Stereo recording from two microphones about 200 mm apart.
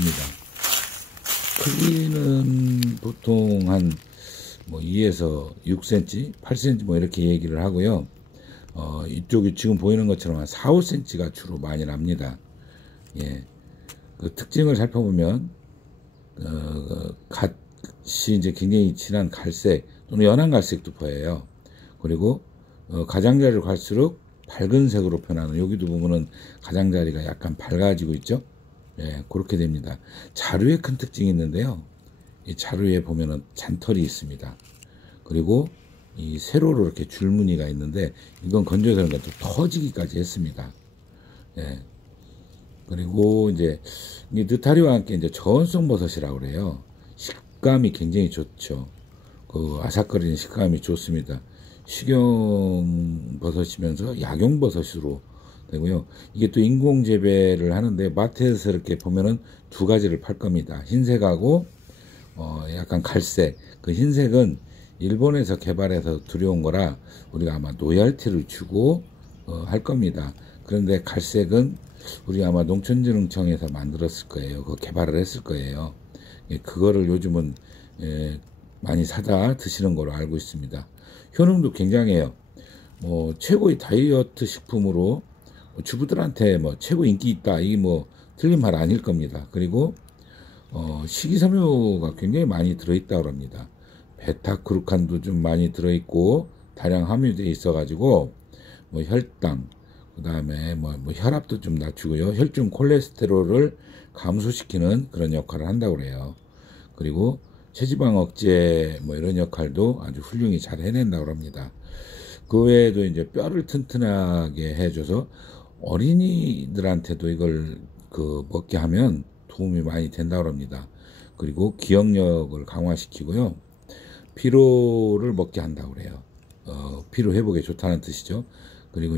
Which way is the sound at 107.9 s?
20° left (ahead or behind).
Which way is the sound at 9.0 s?
15° left (ahead or behind).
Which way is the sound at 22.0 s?
15° left (ahead or behind).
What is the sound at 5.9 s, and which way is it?
Dog, 15° left (ahead or behind).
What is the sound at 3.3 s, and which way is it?
Dog, 15° left (ahead or behind).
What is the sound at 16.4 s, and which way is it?
Dog, 15° left (ahead or behind).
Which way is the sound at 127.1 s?
15° left (ahead or behind).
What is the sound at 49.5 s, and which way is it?
Speech, 20° left (ahead or behind).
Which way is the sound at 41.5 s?
20° left (ahead or behind).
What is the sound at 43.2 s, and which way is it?
Speech, 20° left (ahead or behind).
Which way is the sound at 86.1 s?
20° left (ahead or behind).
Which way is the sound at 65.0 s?
15° left (ahead or behind).